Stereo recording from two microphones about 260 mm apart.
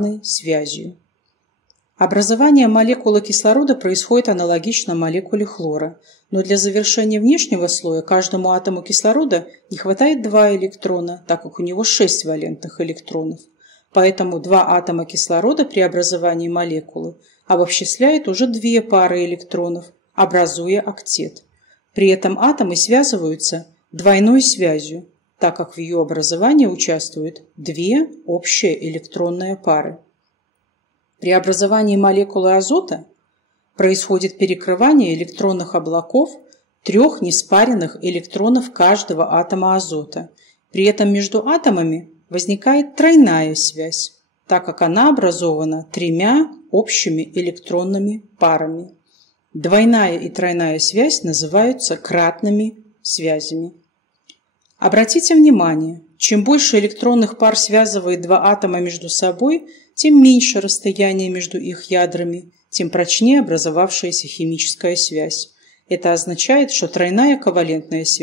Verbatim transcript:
связью. Образование молекулы кислорода происходит аналогично молекуле хлора, но для завершения внешнего слоя каждому атому кислорода не хватает два электрона, так как у него шесть валентных электронов. Поэтому два атома кислорода при образовании молекулы обобществляют уже две пары электронов, образуя октет. При этом атомы связываются двойной связью, так как в ее образовании участвуют две общие электронные пары. При образовании молекулы азота происходит перекрывание электронных облаков трех неспаренных электронов каждого атома азота. При этом между атомами возникает тройная связь, так как она образована тремя общими электронными парами. Двойная и тройная связь называются кратными связями. Обратите внимание, чем больше электронных пар связывает два атома между собой, тем меньше расстояние между их ядрами, тем прочнее образовавшаяся химическая связь. Это означает, что тройная ковалентная связь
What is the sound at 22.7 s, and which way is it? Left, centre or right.
Speech, left.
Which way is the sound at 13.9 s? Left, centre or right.
Left.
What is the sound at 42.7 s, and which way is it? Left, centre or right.
Speech, left.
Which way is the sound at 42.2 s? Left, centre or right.
Left.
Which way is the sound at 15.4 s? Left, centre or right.
Left.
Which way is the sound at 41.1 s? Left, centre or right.
Left.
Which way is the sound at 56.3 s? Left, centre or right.
Left.